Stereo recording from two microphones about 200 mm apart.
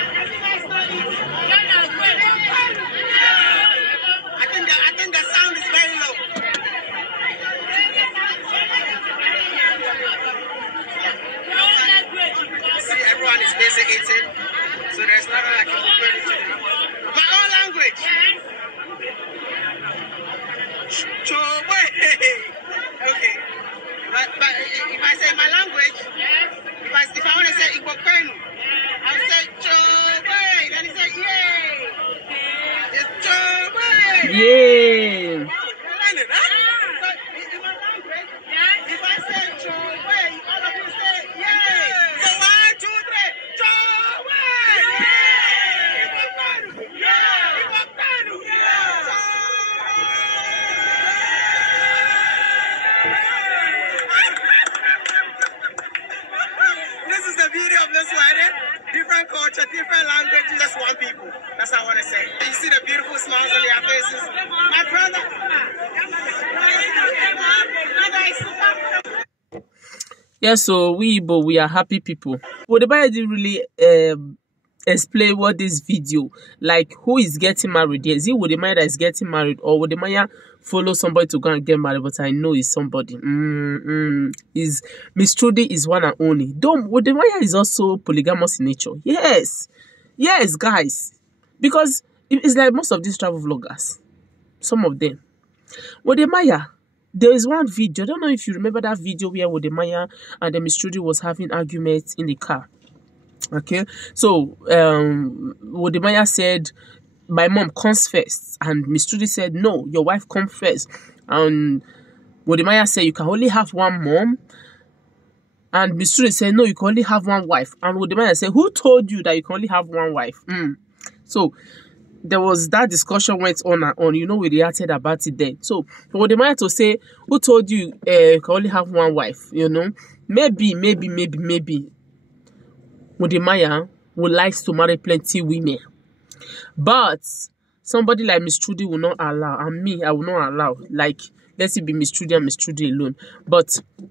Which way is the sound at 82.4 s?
Centre (ahead or behind).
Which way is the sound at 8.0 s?
20° left (ahead or behind).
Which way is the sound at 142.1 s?
5° left (ahead or behind).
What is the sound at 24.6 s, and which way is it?
A man's voice, 20° left (ahead or behind).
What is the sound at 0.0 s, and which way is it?
Chatter, 25° left (ahead or behind).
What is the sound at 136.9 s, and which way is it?
Speech, centre (ahead or behind).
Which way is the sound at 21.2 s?
20° left (ahead or behind).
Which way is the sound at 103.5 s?
Centre (ahead or behind).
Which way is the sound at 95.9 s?
Centre (ahead or behind).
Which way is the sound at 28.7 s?
20° left (ahead or behind).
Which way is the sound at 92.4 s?
Centre (ahead or behind).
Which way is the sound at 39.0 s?
20° left (ahead or behind).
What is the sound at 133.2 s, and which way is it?
Speech, 5° left (ahead or behind).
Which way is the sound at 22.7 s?
20° left (ahead or behind).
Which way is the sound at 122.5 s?
Centre (ahead or behind).